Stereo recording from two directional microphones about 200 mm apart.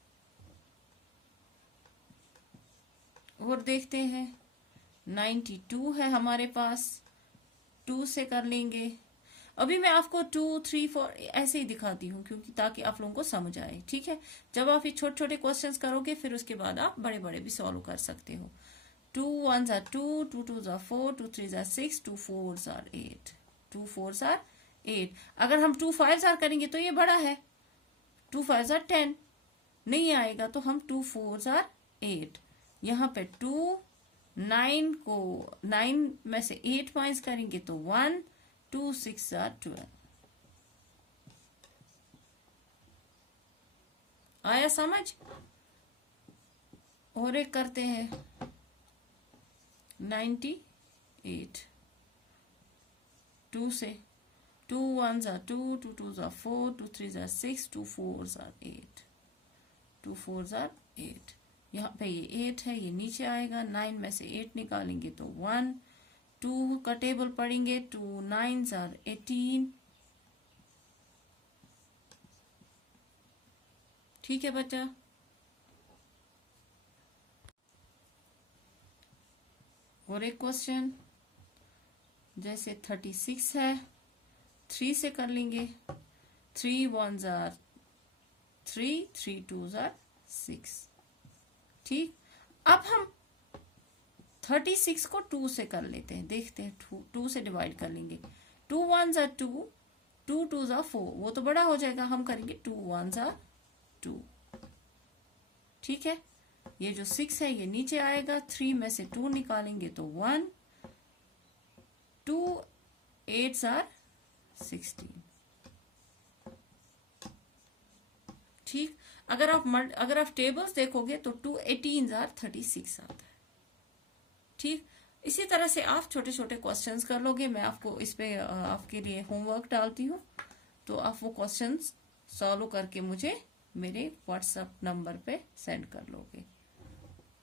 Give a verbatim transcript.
और देखते हैं, नाइन्टी टू है हमारे पास, टू से कर लेंगे। अभी मैं आपको टू थ्री फोर ऐसे ही दिखाती हूँ, क्योंकि ताकि आप लोगों को समझ आए, ठीक है। जब आप ये छोटे छोटे क्वेश्चंस करोगे फिर उसके बाद आप बड़े बड़े भी सॉल्व कर सकते हो। To one jar to, to to jar four, to three jar six, to four jar eight, to four jar eight. अगर हम टू फाइव जार करेंगे तो ये बड़ा है, टू फाइव जार टेन, नहीं आएगा तो हम टू फोर जार एट। यहाँ पे टू, नाइन को नाइन में से एट माइनस करेंगे तो one, to six jar twelve. आया समझ? और एक करते हैं, नाइन्टी एट, टू से, to one jar to, to to jar four, to three jar six, to four jar eight, to four jar eight. यहाँ पे ये एट है, ये नीचे आएगा, नाइन में से एट निकालेंगे तो वन, टू का टेबल पढ़ेंगे, टू नाइन जार एटीन, ठीक है बच्चा। और एक क्वेश्चन, जैसे थर्टी सिक्स है, थ्री से कर लेंगे, three one jar three, three to jar six, ठीक। अब हम थर्टी सिक्स को टू से कर लेते हैं, देखते हैं, टू, टू से डिवाइड कर लेंगे, to one jar to, to to jar four, वो तो बड़ा हो जाएगा, हम करेंगे टू वन जार टू, ठीक है। ये जो सिक्स है ये नीचे आएगा, थ्री में से टू निकालेंगे तो one, to eight jar sixteen, ठीक। अगर आप अगर आप टेबल्स देखोगे तो to eighteen jar thirty six आता है, ठीक। इसी तरह से आप छोटे छोटे क्वेश्चंस कर लोगे। मैं आपको इस पे आपके लिए होमवर्क डालती हूँ, तो आप वो क्वेश्चंस सॉल्व करके मुझे मेरे व्हाट्सएप नंबर पे सेंड कर लोगे।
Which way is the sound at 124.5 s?
55° left (ahead or behind).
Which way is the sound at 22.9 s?
55° left (ahead or behind).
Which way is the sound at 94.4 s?
55° left (ahead or behind).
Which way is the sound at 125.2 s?
60° left (ahead or behind).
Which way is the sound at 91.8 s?
55° left (ahead or behind).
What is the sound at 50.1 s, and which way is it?
Speech, 55° left (ahead or behind).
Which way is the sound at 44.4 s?
60° left (ahead or behind).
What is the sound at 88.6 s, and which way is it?
A woman's voice, 55° left (ahead or behind).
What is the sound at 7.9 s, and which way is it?
Speech, 50° left (ahead or behind).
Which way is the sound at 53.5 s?
55° left (ahead or behind).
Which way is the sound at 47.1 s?
55° left (ahead or behind).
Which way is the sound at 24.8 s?
55° left (ahead or behind).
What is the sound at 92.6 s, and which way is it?
Speech, 55° left (ahead or behind).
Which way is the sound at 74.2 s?
60° left (ahead or behind).